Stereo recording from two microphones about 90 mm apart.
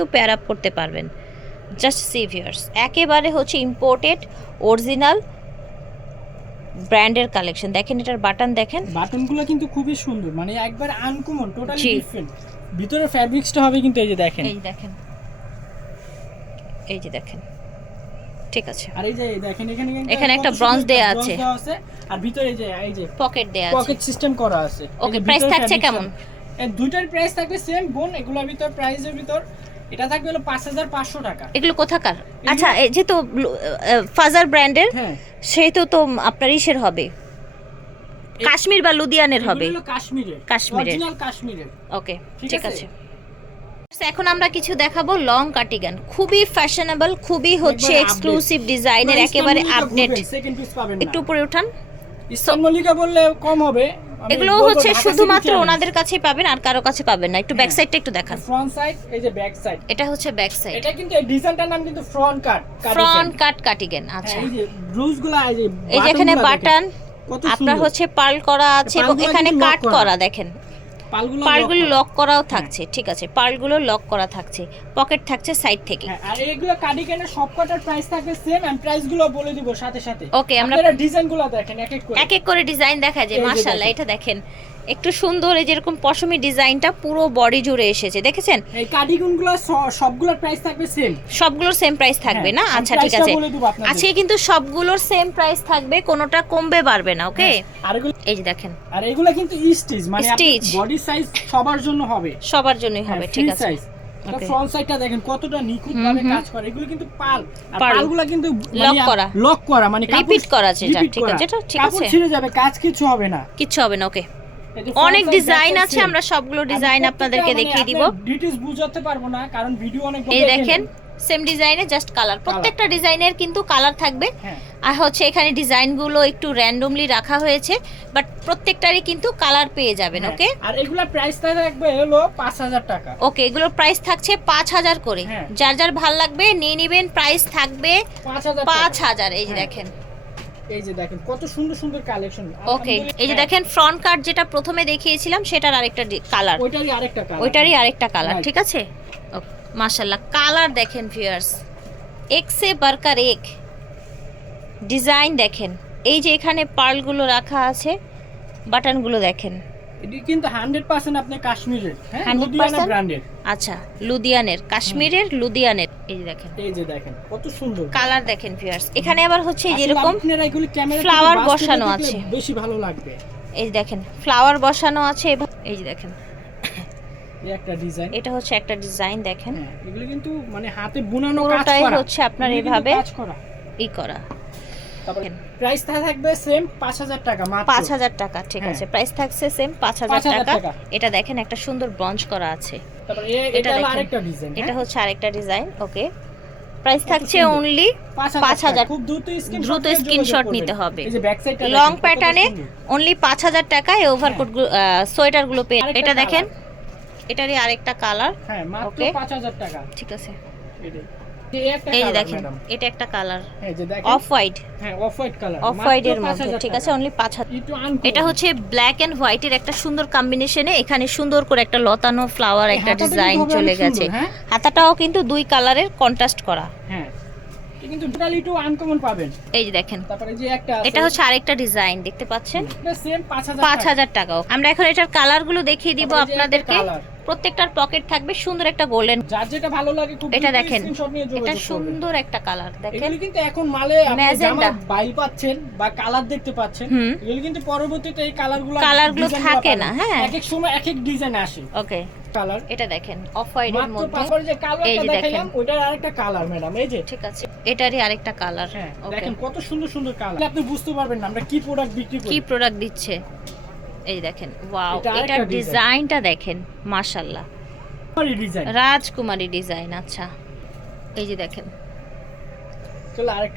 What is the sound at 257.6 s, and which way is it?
A woman's voice, 5° left (ahead or behind).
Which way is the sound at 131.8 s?
10° right (ahead or behind).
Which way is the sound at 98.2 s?
15° left (ahead or behind).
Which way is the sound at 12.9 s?
60° left (ahead or behind).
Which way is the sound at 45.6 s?
10° left (ahead or behind).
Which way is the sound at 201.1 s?
20° left (ahead or behind).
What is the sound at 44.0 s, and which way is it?
A woman's voice, centre (ahead or behind).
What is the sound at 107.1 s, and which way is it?
A woman's voice, 20° left (ahead or behind).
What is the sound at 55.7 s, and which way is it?
A woman's voice, 10° left (ahead or behind).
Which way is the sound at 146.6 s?
50° left (ahead or behind).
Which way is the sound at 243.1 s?
80° left.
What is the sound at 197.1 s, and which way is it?
A woman's voice, 20° left (ahead or behind).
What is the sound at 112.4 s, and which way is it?
A woman's voice, 35° left (ahead or behind).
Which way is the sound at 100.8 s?
25° left (ahead or behind).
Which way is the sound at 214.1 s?
5° left (ahead or behind).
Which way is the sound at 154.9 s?
25° left (ahead or behind).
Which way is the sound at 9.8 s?
70° left (ahead or behind).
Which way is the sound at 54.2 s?
20° left (ahead or behind).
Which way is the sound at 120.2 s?
10° left (ahead or behind).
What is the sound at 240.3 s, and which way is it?
A woman's voice, 20° left (ahead or behind).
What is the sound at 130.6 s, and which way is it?
Speech, 30° left (ahead or behind).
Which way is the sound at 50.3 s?
25° left (ahead or behind).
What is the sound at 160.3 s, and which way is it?
A woman's voice, 15° left (ahead or behind).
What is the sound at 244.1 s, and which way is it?
A woman's voice, 25° left (ahead or behind).